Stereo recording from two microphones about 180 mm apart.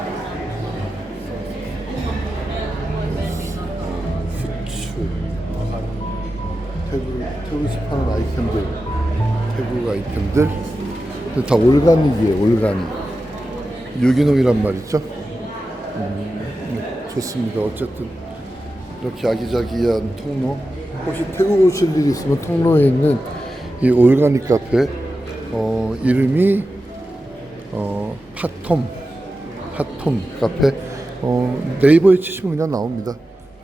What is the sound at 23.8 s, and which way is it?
A man's voice, 10° right (ahead or behind).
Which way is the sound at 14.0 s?
Centre (ahead or behind).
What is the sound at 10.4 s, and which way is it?
Speech, 15° right (ahead or behind).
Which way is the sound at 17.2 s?
15° right (ahead or behind).